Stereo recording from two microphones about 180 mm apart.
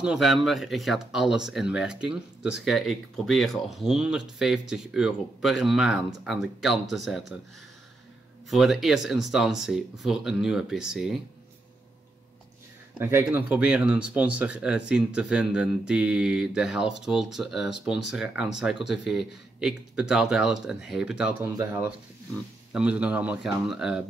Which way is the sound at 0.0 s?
5° right (ahead or behind).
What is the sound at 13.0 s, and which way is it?
Speech, 15° right (ahead or behind).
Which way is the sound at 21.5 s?
15° right (ahead or behind).